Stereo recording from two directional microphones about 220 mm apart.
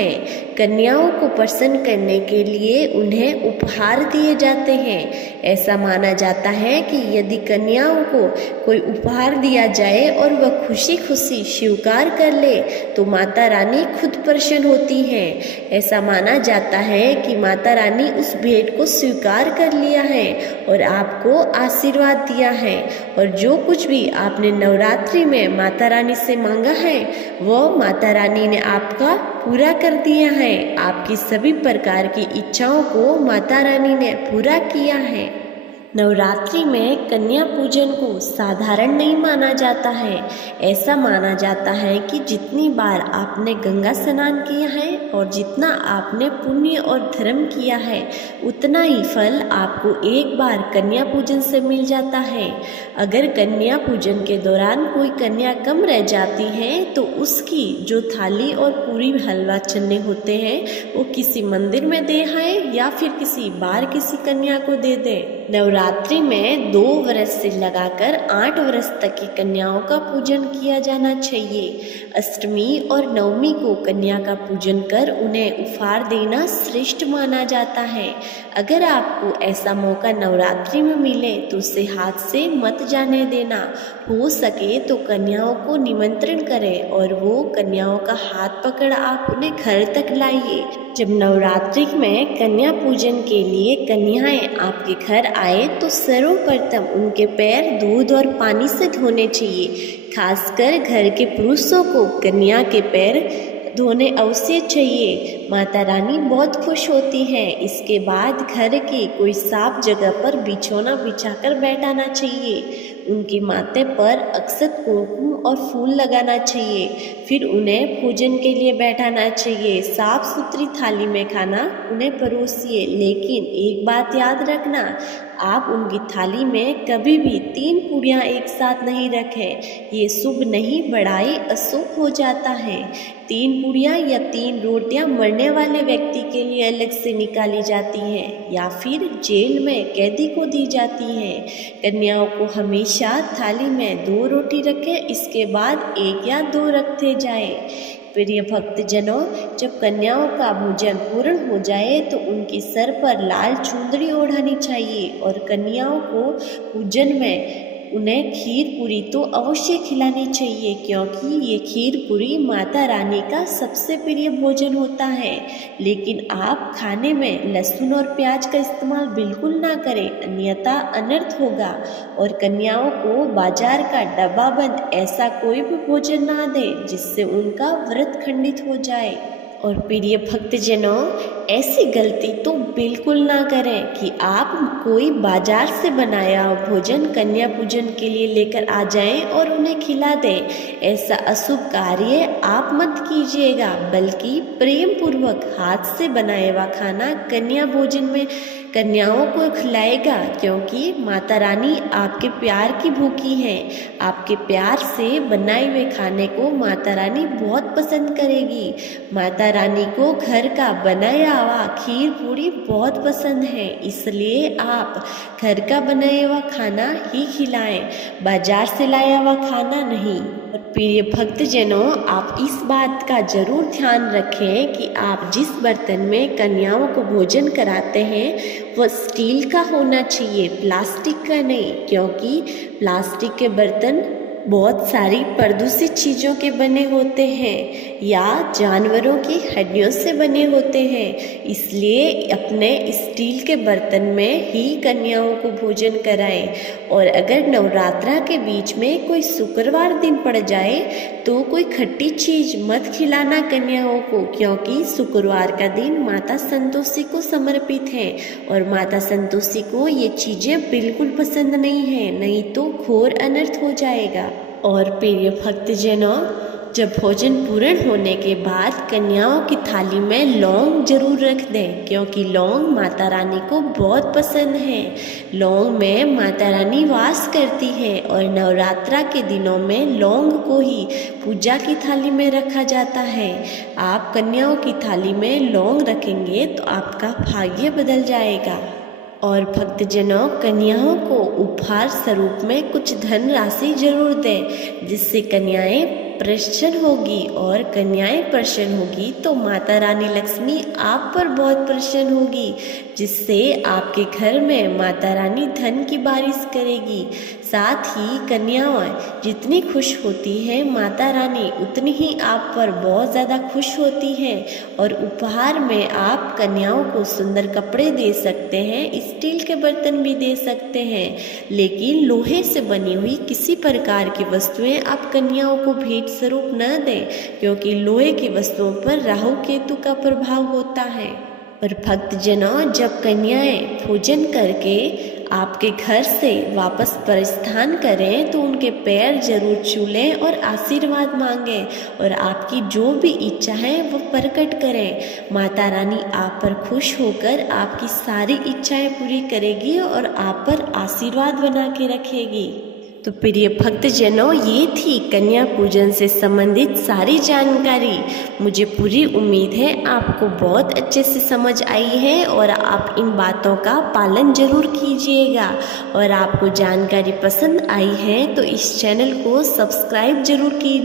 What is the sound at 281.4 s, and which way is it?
A woman's voice, 35° right (ahead or behind).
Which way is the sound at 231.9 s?
35° right (ahead or behind).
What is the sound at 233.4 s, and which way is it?
A woman's voice, 35° right (ahead or behind).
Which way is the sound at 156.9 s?
30° right (ahead or behind).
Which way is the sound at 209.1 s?
35° right (ahead or behind).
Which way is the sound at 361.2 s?
45° right (ahead or behind).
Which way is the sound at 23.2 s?
40° right (ahead or behind).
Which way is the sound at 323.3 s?
45° right (ahead or behind).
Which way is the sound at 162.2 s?
35° right (ahead or behind).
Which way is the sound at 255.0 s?
40° right (ahead or behind).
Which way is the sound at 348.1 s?
40° right (ahead or behind).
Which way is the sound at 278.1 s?
40° right (ahead or behind).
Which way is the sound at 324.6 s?
40° right (ahead or behind).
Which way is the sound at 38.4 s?
35° right (ahead or behind).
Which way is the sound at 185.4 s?
35° right (ahead or behind).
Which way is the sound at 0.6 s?
40° right (ahead or behind).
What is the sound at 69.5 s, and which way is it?
A woman's voice, 40° right (ahead or behind).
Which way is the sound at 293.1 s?
40° right (ahead or behind).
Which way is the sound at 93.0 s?
35° right (ahead or behind).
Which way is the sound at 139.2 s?
35° right (ahead or behind).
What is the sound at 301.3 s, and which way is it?
Music, 40° right (ahead or behind).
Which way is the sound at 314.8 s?
35° right (ahead or behind).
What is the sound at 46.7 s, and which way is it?
A woman's voice, 40° right (ahead or behind).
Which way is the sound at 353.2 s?
45° right (ahead or behind).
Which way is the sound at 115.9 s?
35° right (ahead or behind).